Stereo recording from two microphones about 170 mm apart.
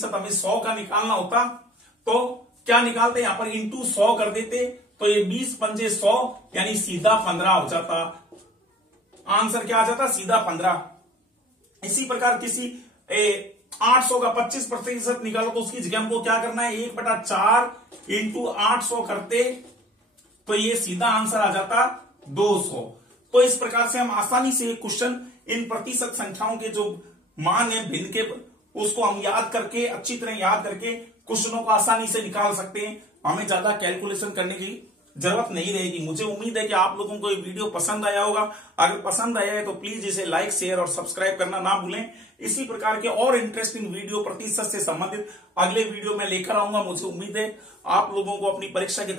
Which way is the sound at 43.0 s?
10° right (ahead or behind).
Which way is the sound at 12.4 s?
20° right (ahead or behind).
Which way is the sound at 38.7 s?
10° right (ahead or behind).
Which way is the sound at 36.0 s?
Centre (ahead or behind).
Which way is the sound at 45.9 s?
15° right (ahead or behind).